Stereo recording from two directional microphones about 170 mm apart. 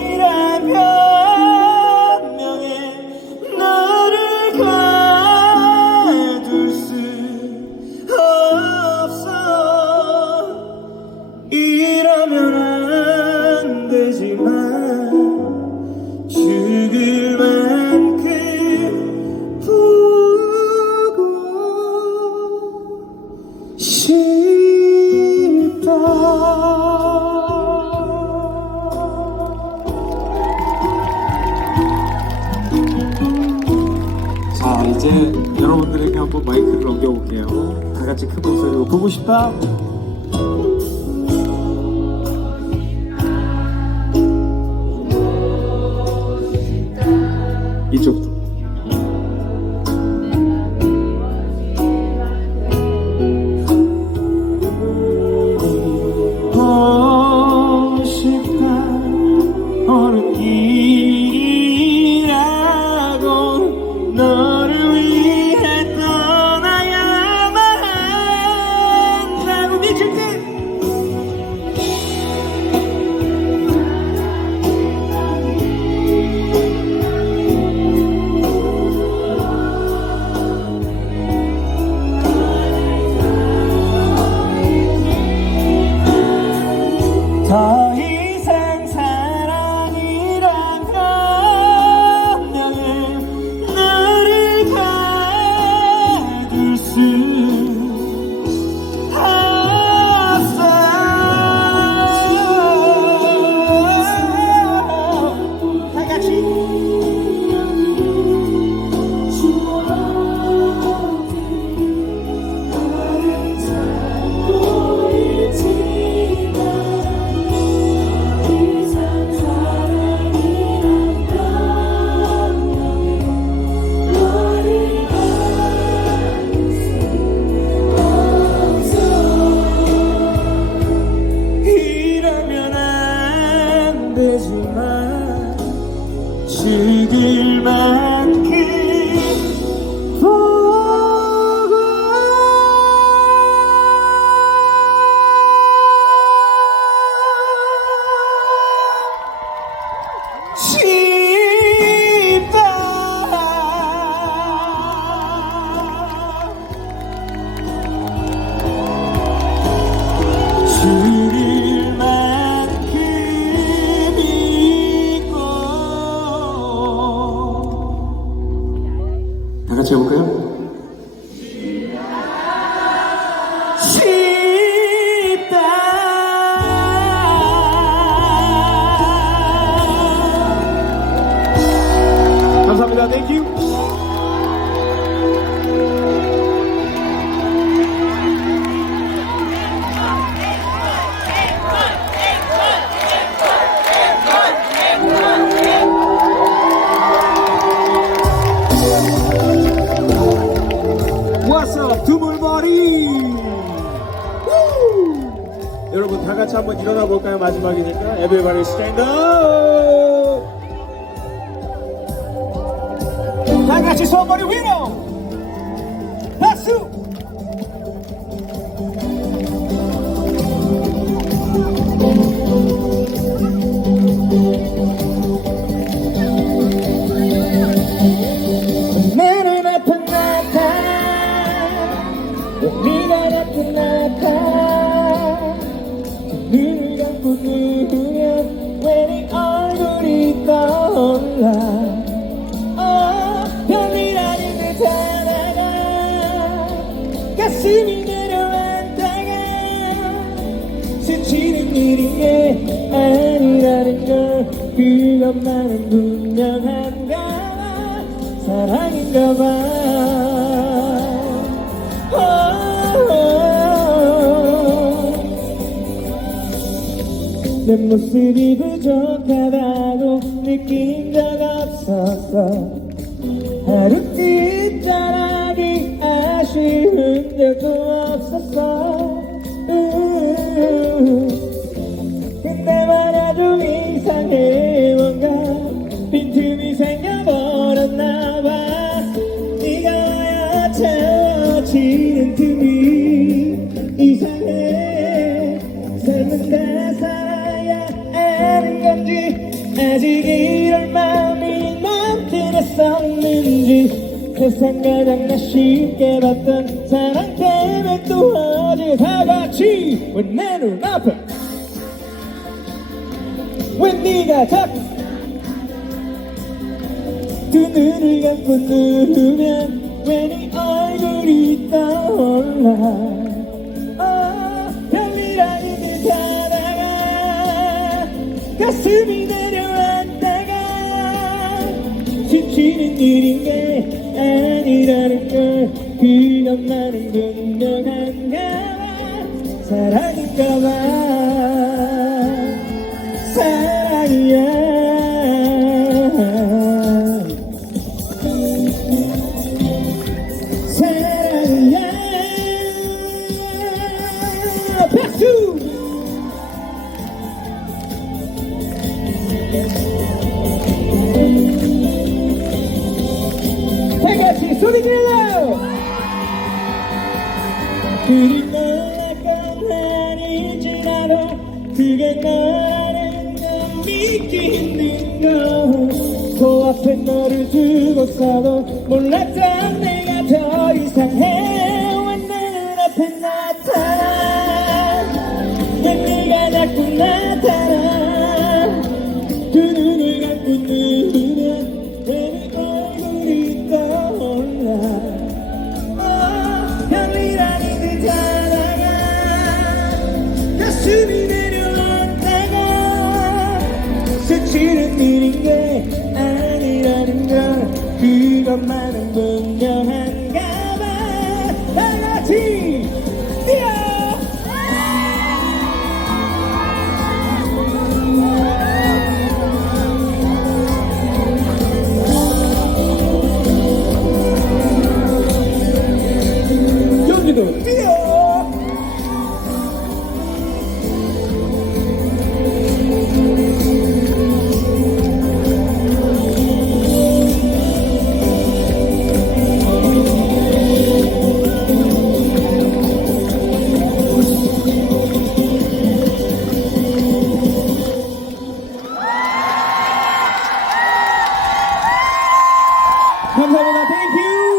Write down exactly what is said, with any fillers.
자, 이제 여러분들에게 한번 마이크를 넘겨볼게요. 다 같이 큰 목소리로 보고 싶다. 이쪽도. 보고 싶다. 어느 길이라고 너를 위해 떠나야만 한다고 미칠 때 더 이상 사랑이란 변명에 너를 가둘 수 없어. 다 같이 되지만 죽을 만큼 보고 싶다. 죽을 다 같이 해볼까요? 싶다. 감사합니다. Thank you. What's up, 두물머리! 여러분 다 같이 한번 일어나 볼까요? 마지막이니까. Everybody stand up! 다 같이 손머리 위로! 박수! 나는 나타났다. 네가 나타났다. 네가 뿐이면 왜 네 얼굴이 떠올라 어, 별일 아닌 듯 하다가 가슴이 내려앉다가 스치는 일이 게 아니라는 걸 그것만은 분명한가 사랑인가 봐 내 모습이 부족하다고 느낀 적 없었어 하루 끝자락이 아쉬운 적도 없었어 음, 근데 말야 좀 이상해 뭔가 빈틈이 생겨버렸나봐 네가 와야 채워지는 틈이 이상해 삶은 가사 아는 건지 아직 이럴 마음이 난 들었었는지 세상 가장 나 쉽게 봤던 사랑 때문에 또 어제 다같이 왜 내 눈앞에 왜 네가 자꾸 두 눈을 감고 누르면 왜 네 얼굴이 떠올라 어, 별일 아닌 듯 가슴이 내려앉다가 지치는 일인 게 아니라는 걸 그것만은 분명한가 사랑인가 봐 사랑이야 사랑이야 박수 다같이 소리 질러 그리 너랑 많이 지나도 그게 나는 난 믿기 힘든 거 코앞에 너를 두고서도 몰랐던 내가 더 이상해 왜 내 눈앞에 나타나 왜 네가 자꾸 나타나 두 눈을 감고 누르면 내 얼굴이 떠올라 어, 별일 아닌 듯 하다가 가슴이 내려앉다가 스치는 일인 게 아니라는 걸 그것만은 분명한가 봐 다같이 뛰어 뛰어 감사합니다. 땡큐.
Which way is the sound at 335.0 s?
35° left (ahead or behind).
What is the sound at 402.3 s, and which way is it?
Music, 40° left (ahead or behind).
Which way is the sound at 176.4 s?
30° left (ahead or behind).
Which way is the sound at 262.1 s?
35° left (ahead or behind).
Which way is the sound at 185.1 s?
35° left (ahead or behind).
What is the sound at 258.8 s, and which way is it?
Music, 30° left (ahead or behind).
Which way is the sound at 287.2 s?
35° left (ahead or behind).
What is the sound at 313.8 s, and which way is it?
Music, 35° left (ahead or behind).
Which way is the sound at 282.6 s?
35° left (ahead or behind).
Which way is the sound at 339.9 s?
35° left (ahead or behind).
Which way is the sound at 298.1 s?
50° left (ahead or behind).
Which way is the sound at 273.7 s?
35° left (ahead or behind).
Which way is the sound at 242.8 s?
35° left (ahead or behind).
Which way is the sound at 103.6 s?
20° right (ahead or behind).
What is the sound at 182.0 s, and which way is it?
Music, 25° left (ahead or behind).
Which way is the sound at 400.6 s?
90° left.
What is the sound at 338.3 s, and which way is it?
Music, 40° left (ahead or behind).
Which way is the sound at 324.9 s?
35° left (ahead or behind).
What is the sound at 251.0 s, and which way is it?
Music, 40° left (ahead or behind).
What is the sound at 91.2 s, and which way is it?
Music, 20° left (ahead or behind).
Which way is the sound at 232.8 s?
35° left (ahead or behind).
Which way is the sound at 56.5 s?
35° left (ahead or behind).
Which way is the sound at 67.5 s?
10° right (ahead or behind).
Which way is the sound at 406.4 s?
40° right (ahead or behind).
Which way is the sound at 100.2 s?
20° right (ahead or behind).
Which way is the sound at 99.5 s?
30° left (ahead or behind).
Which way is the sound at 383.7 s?
40° left (ahead or behind).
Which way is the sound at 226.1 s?
30° left (ahead or behind).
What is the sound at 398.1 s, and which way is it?
Music, 70° left (ahead or behind).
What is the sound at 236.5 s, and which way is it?
Music, 35° left (ahead or behind).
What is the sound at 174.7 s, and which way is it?
Singing, 35° left (ahead or behind).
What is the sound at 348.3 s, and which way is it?
Music, 40° left (ahead or behind).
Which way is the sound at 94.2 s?
20° right (ahead or behind).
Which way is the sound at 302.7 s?
35° left (ahead or behind).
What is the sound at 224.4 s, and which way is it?
Music, 35° left (ahead or behind).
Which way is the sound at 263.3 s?
35° left (ahead or behind).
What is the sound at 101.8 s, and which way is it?
Music, 25° left (ahead or behind).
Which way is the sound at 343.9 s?
40° left (ahead or behind).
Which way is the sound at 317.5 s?
40° left (ahead or behind).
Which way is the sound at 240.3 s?
30° left (ahead or behind).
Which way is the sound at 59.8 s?
35° left (ahead or behind).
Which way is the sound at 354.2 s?
40° left (ahead or behind).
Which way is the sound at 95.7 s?
20° right (ahead or behind).